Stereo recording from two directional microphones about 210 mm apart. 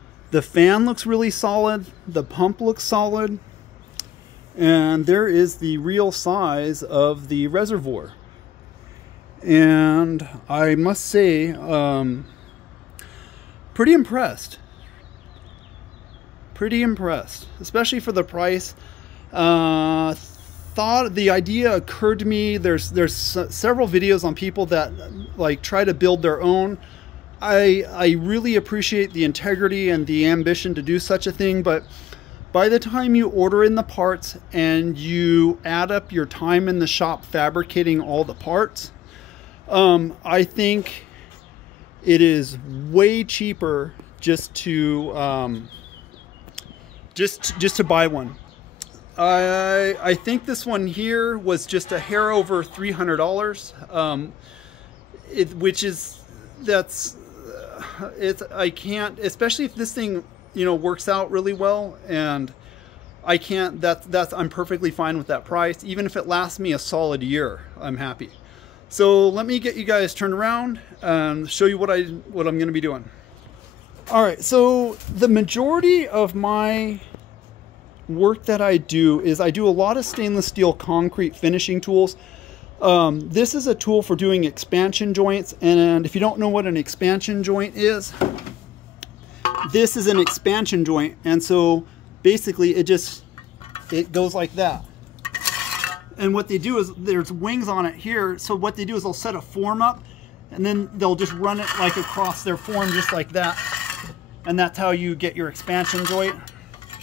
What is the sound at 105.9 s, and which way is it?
Cutlery, 15° left (ahead or behind).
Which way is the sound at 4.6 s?
15° right (ahead or behind).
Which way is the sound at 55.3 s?
5° right (ahead or behind).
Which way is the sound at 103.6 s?
5° left (ahead or behind).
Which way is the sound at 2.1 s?
15° right (ahead or behind).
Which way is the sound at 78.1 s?
Centre (ahead or behind).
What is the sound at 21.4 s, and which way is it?
Speech, centre (ahead or behind).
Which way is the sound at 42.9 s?
10° left (ahead or behind).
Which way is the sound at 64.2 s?
Centre (ahead or behind).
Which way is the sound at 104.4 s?
10° right (ahead or behind).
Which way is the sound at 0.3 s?
Centre (ahead or behind).